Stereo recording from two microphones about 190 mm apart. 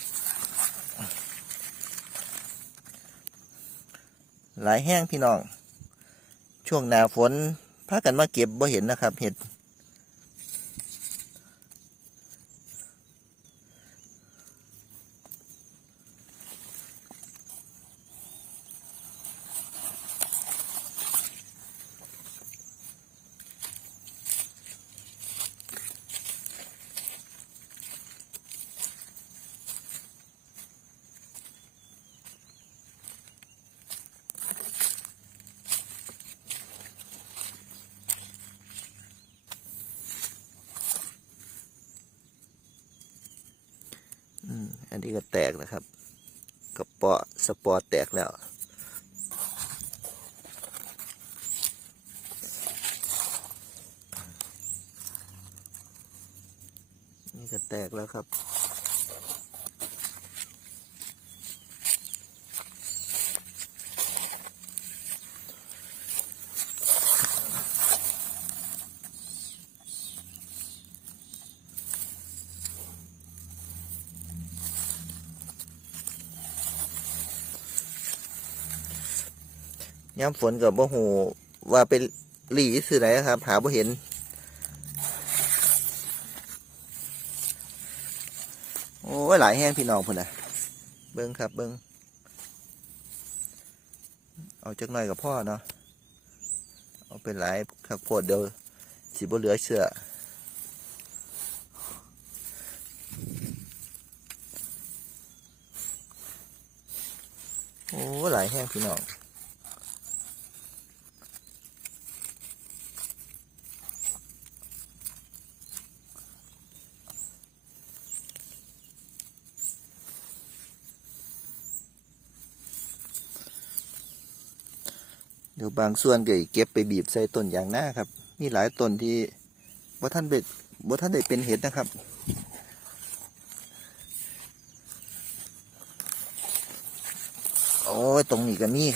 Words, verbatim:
หลายแห้งพี่น้องช่วงหน้าฝนพากันมาเก็บบ่เห็นนะครับเห็ดอันนี้ก็แตกนะครับกระเปาะสปอร์แตกแล้วนี่ก็แตกแล้วครับย้ำฝนกับบ่หูว่าเป็นหลีสื่อไหนครับหาบ่เห็นโอ้ยหลายแห้งพี่น้องพุ่นนะเบิ้งครับเบิ้งเอาจักหน่อยกับพ่อเนาะเอาเป็นหลายครับโพดเดี๋ยวสิบ่เหลือเชื่อโอ้หลายแห้งพี่น้องเดี๋ยวบางส่วนก็เก็บไปบีบใส่ต้นยางหน้าครับมีหลายต้นที่บ่ท่านเป็นบ่ท่านได้เป็นเห็ดนะครับโอ้ยตรงนี้ก็มี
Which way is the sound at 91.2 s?
Centre (ahead or behind).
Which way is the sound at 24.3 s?
40° right (ahead or behind).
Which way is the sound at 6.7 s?
Centre (ahead or behind).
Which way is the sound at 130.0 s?
15° right (ahead or behind).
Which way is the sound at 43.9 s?
5° left (ahead or behind).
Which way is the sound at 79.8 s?
Centre (ahead or behind).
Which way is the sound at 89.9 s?
20° right (ahead or behind).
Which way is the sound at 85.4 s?
55° right (ahead or behind).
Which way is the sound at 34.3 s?
50° right (ahead or behind).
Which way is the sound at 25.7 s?
45° right (ahead or behind).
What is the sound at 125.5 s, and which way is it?
Speech, 15° right (ahead or behind).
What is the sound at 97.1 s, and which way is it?
Speech, centre (ahead or behind).